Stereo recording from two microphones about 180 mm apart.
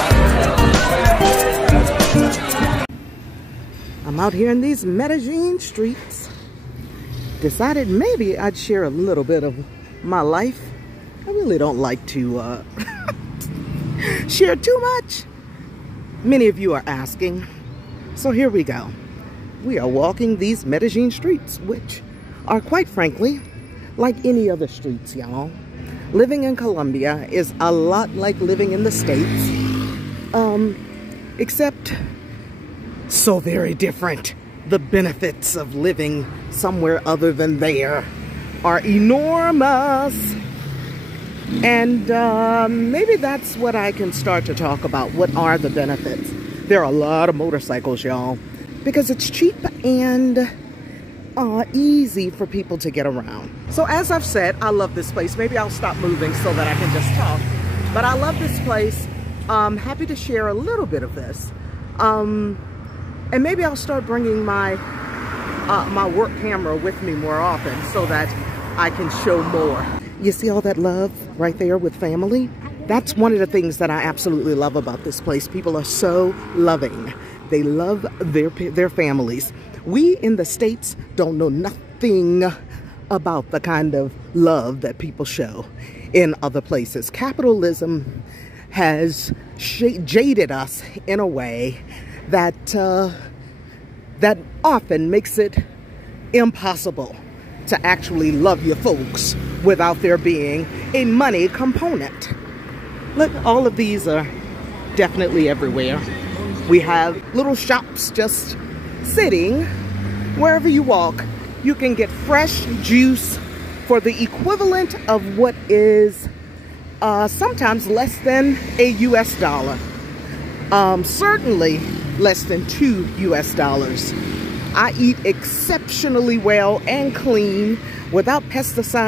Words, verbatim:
I'm out here in these Medellin streets. Decided maybe I'd share a little bit of my life. I really don't like to uh, share too much. Many of you are asking. So here we go. We are walking these Medellin streets, which are quite frankly like any other streets, y'all. Living in Colombia is a lot like living in the States, um, except so very different. The benefits of living somewhere other than there are enormous. And uh, maybe that's what I can start to talk about. What are the benefits? There are a lot of motorcycles, y'all, because it's cheap and uh, easy for people to get around. So as I've said, I love this place. Maybe I'll stop moving so that I can just talk. But I love this place. I'm happy to share a little bit of this. Um, and maybe I'll start bringing my, uh, my work camera with me more often so that I can show more. You see all that love right there with family? That's one of the things that I absolutely love about this place. People are so loving. They love their, their families. We in the States don't know nothing about the kind of love that people show in other places. Capitalism has jaded us in a way that, uh, that often makes it impossible to actually love your folks without there being a money component. Look, all of these are definitely everywhere. We have little shops just sitting. Wherever you walk, you can get fresh juice for the equivalent of what is uh, sometimes less than a U S dollar. Um, certainly less than two U S dollars. I eat exceptionally well and clean without pesticides.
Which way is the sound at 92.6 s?
30° left (ahead or behind).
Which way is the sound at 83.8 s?
20° right (ahead or behind).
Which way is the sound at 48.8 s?
10° left (ahead or behind).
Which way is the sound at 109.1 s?
10° right (ahead or behind).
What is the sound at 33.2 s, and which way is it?
Speech, 10° right (ahead or behind).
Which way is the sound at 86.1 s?
Centre (ahead or behind).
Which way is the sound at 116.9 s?
5° left (ahead or behind).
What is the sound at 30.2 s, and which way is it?
Music, 35° right (ahead or behind).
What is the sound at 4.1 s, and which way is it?
Speech, centre (ahead or behind).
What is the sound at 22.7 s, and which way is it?
Speech, 10° left (ahead or behind).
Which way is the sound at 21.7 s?
20° right (ahead or behind).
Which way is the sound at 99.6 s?
5° right (ahead or behind).